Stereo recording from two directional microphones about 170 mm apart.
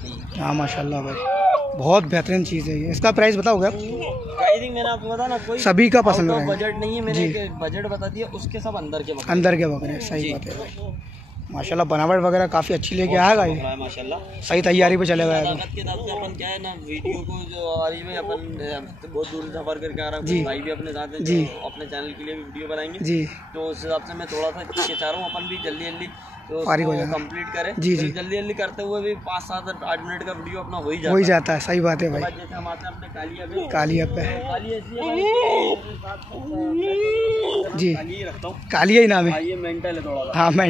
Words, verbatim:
हाँ माशाल्लाह भाई, बहुत बेहतरीन चीज़ है ये। इसका प्राइस बताओगे आप? प्राइसिंग मैंने आपको बता ना, कोई सभी का पसंद है, बजट नहीं है, मैंने बजट बता दिया, उसके सब अंदर के बकरे, अंदर के बकरे। सही बात है भाई, माशाल्लाह बनावट वगैरह काफ़ी अच्छी लेके आएगा ये माशाल्लाह, सही तैयारी पे चले गए। के हिसाब से अपन क्या है ना, वीडियो को जो आरिफ में अपन बहुत दूर सफर करके आ रहा हूँ, भाई भी अपने साथ हैं जी, अपने चैनल के लिए भी वीडियो बनाएंगे जी, तो उस हिसाब से मैं थोड़ा सा चाह रहा हूँ अपन भी जल्दी जल्दी तो कंप्लीट करें जी जी, जल्दी जल्दी करते हुए भी पाँच सात आठ मिनट का वीडियो अपना हो ही जाता, हो ही जाता है। सही बात है भाई। जैसे हम आते हैं अपने कालिया पे, कालिया पे कालिया जी, कालिया ही रखता हूँ, कालिया ही नाम है, ये मेंटल है थोड़ा। हाँ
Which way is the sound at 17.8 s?
10° right (ahead or behind).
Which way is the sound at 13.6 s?
45° right (ahead or behind).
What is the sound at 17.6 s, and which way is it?
Speech, 30° right (ahead or behind).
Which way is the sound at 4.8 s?
30° right (ahead or behind).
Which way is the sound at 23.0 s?
10° right (ahead or behind).